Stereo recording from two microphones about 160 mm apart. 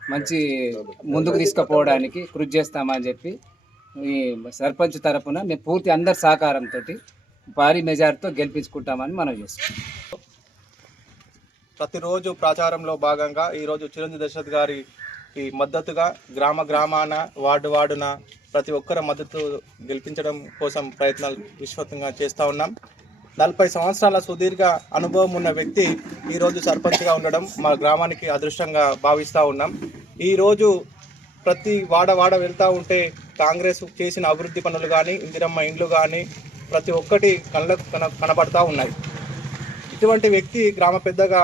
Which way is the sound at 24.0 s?
20° left (ahead or behind).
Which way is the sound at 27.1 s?
25° left (ahead or behind).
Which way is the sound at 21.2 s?
50° left (ahead or behind).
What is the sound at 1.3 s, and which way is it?
Speech, 20° left (ahead or behind).